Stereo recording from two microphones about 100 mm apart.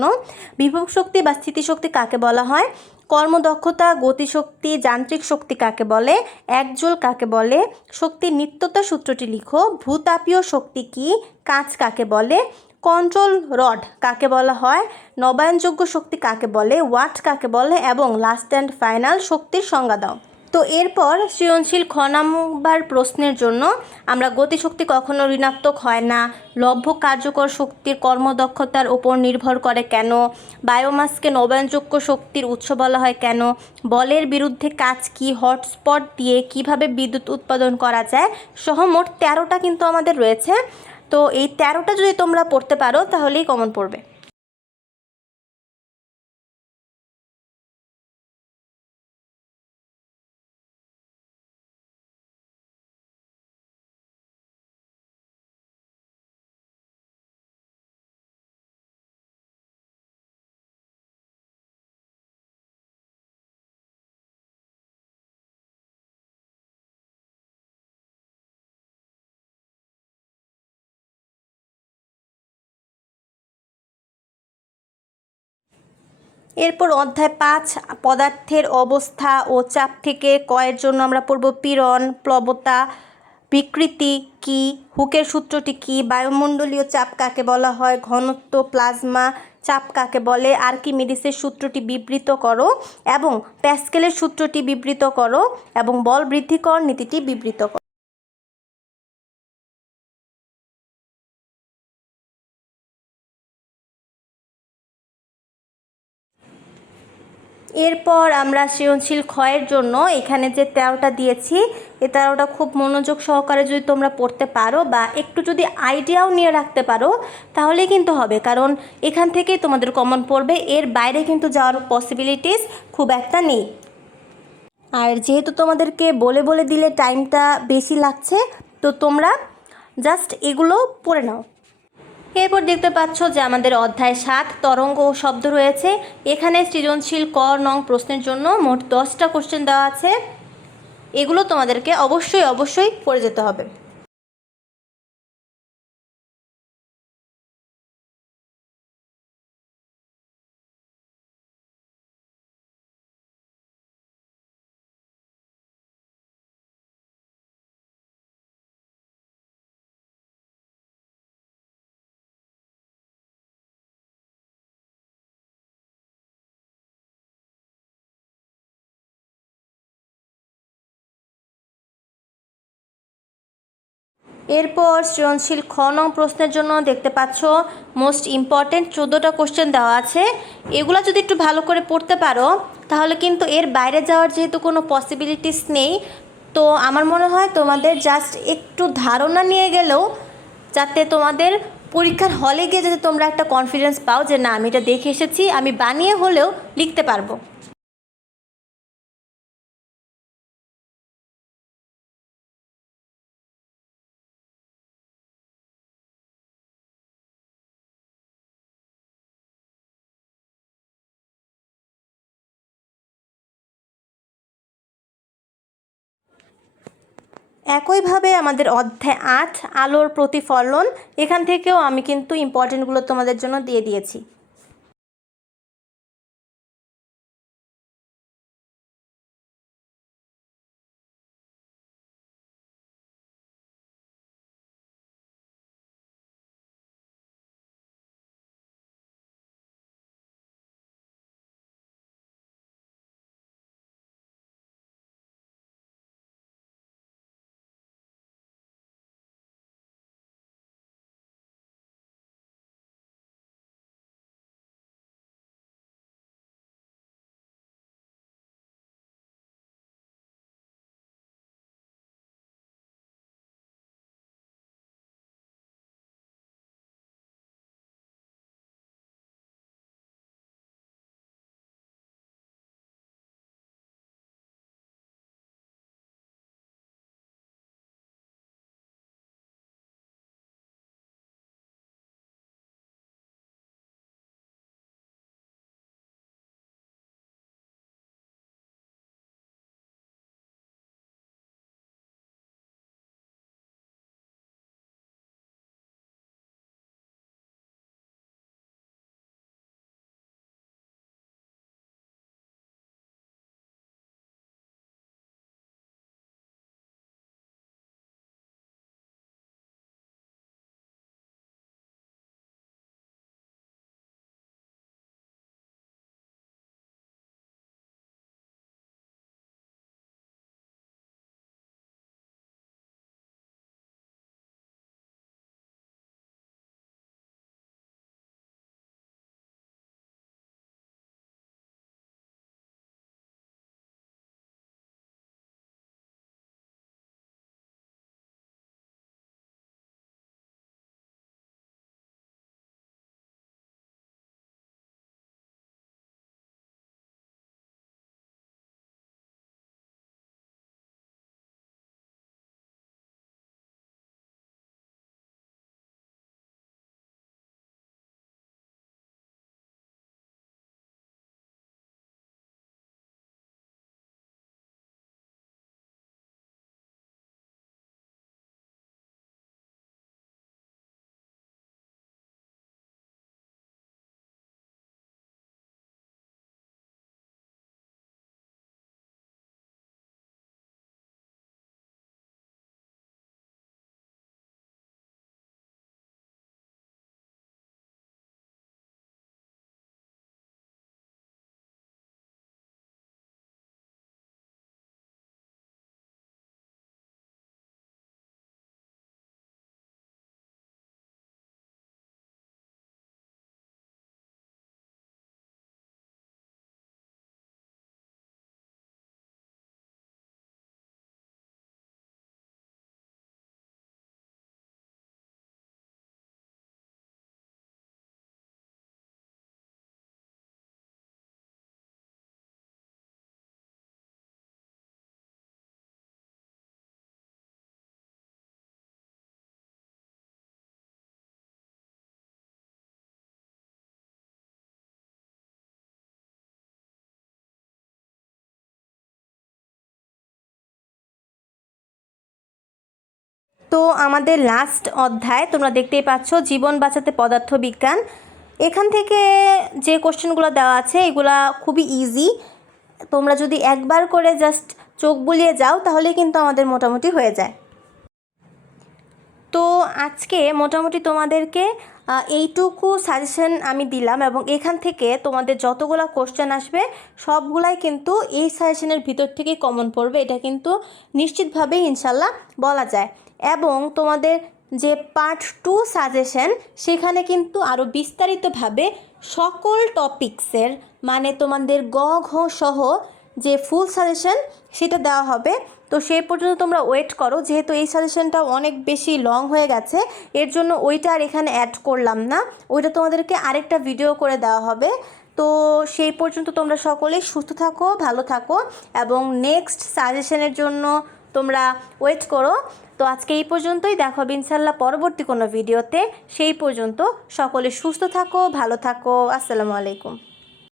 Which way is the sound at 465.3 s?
10° left (ahead or behind).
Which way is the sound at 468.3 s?
45° left (ahead or behind).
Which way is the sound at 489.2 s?
45° left (ahead or behind).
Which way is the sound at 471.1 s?
80° left.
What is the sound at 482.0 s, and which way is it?
A woman's voice, 35° left (ahead or behind).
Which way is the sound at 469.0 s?
60° left (ahead or behind).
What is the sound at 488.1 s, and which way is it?
A woman's voice, 45° left (ahead or behind).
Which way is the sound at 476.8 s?
45° left (ahead or behind).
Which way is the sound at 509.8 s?
45° left (ahead or behind).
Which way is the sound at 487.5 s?
25° left (ahead or behind).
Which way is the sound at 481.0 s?
90° left.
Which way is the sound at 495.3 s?
30° left (ahead or behind).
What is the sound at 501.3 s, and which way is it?
Speech, 15° left (ahead or behind).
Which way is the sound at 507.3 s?
Centre (ahead or behind).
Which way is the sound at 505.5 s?
10° left (ahead or behind).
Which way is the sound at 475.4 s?
25° left (ahead or behind).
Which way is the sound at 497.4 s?
40° left (ahead or behind).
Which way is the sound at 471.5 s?
40° left (ahead or behind).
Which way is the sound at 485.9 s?
20° left (ahead or behind).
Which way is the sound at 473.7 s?
20° left (ahead or behind).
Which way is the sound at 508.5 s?
25° left (ahead or behind).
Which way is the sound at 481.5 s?
50° left (ahead or behind).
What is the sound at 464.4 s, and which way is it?
Speech, 25° left (ahead or behind).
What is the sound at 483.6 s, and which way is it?
A woman's voice, 25° left (ahead or behind).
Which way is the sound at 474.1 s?
35° left (ahead or behind).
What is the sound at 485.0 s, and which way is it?
A woman's voice, 45° left (ahead or behind).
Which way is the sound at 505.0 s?
Centre (ahead or behind).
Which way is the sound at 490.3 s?
20° left (ahead or behind).